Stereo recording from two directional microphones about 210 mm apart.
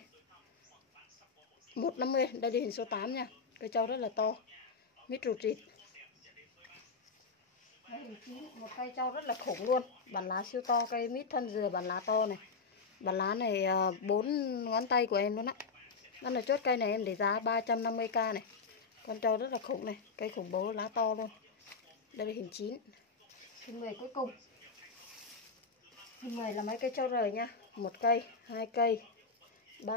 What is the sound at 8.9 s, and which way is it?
Speech, 45° left (ahead or behind).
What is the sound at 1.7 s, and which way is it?
Speech, 50° left (ahead or behind).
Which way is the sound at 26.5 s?
40° left (ahead or behind).